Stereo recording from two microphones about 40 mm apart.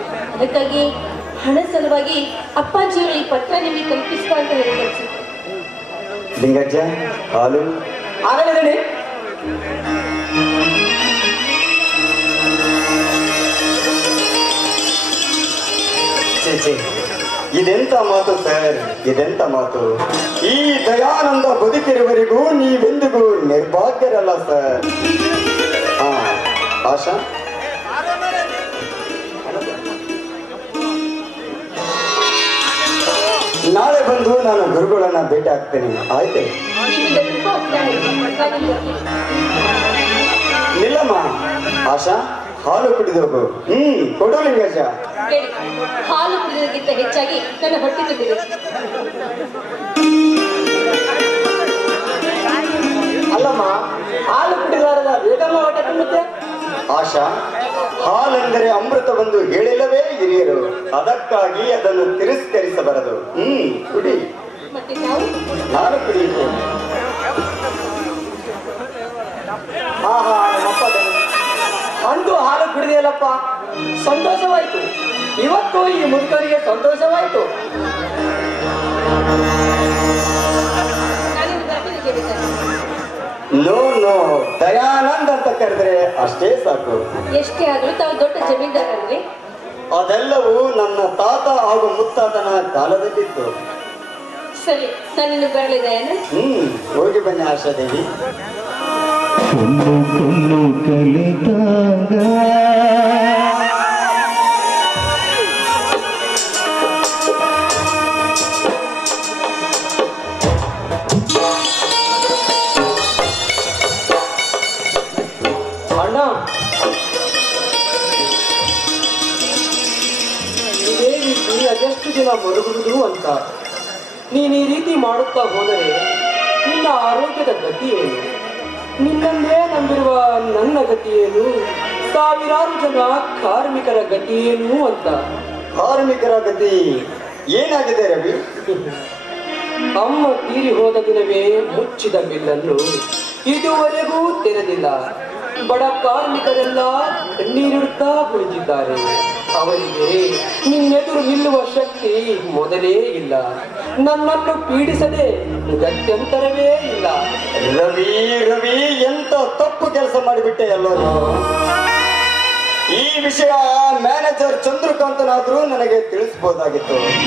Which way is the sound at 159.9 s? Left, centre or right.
Right.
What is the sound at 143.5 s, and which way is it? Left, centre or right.
Speech, centre.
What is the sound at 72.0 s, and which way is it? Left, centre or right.
Speech, centre.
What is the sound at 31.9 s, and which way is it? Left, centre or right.
Music, centre.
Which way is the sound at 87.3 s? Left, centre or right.
Right.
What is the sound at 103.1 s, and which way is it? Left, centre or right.
Chant, right.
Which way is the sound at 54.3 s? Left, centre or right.
Centre.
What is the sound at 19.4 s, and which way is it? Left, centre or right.
A woman's voice, centre.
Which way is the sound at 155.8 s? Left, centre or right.
Centre.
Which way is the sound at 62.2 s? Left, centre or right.
Right.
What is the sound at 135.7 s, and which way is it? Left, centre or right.
Speech, right.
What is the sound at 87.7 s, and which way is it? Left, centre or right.
A man's voice, centre.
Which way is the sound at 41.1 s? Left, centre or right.
Centre.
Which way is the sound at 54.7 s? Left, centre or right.
Right.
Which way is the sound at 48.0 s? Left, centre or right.
Centre.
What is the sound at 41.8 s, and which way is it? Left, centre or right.
A man's voice, right.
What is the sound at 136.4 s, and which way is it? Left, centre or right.
Speech, right.